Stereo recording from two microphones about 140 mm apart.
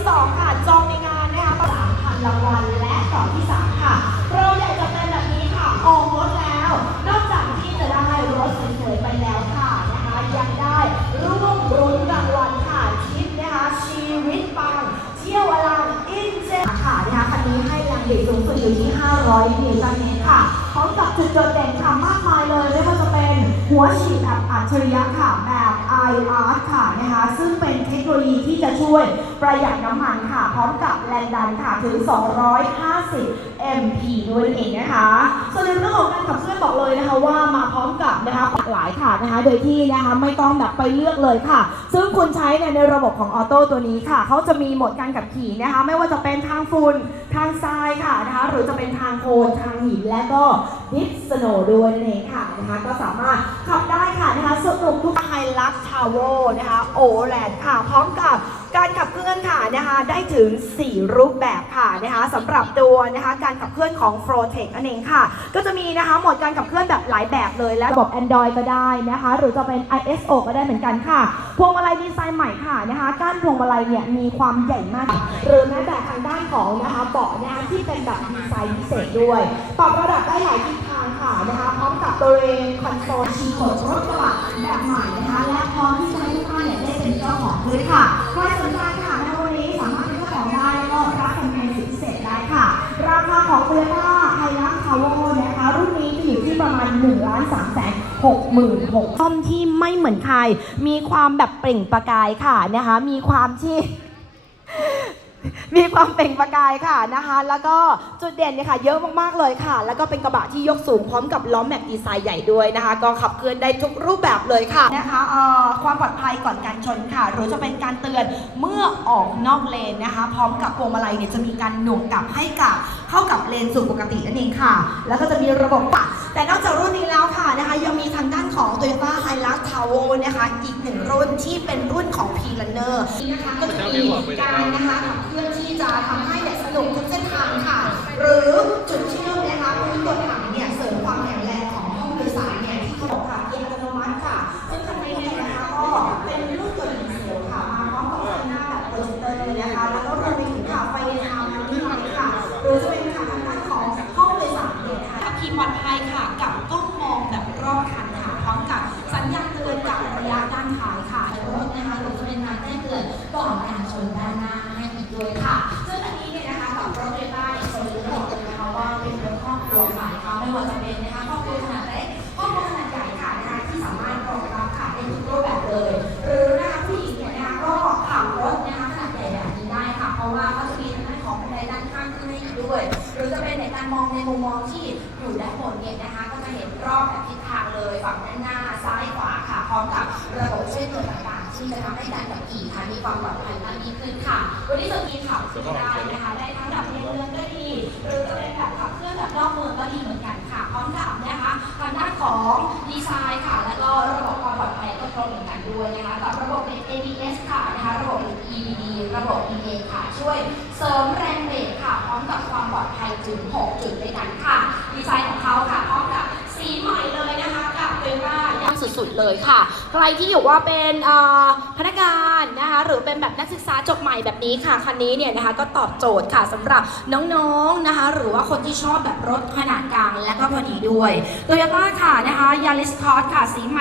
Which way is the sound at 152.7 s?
20° left (ahead or behind).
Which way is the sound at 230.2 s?
15° right (ahead or behind).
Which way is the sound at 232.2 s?
10° right (ahead or behind).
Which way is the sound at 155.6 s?
35° left (ahead or behind).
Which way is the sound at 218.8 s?
30° right (ahead or behind).